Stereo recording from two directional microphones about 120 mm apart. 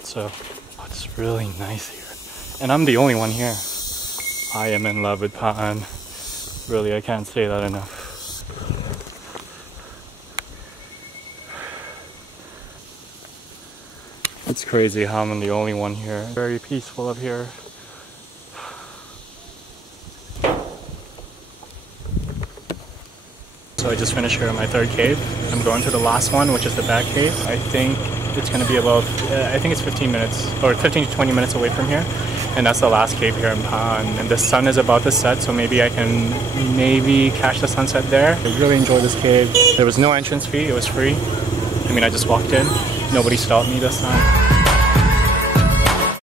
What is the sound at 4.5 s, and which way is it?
Speech, centre (ahead or behind).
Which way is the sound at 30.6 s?
10° right (ahead or behind).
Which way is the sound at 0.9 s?
5° left (ahead or behind).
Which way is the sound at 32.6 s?
5° right (ahead or behind).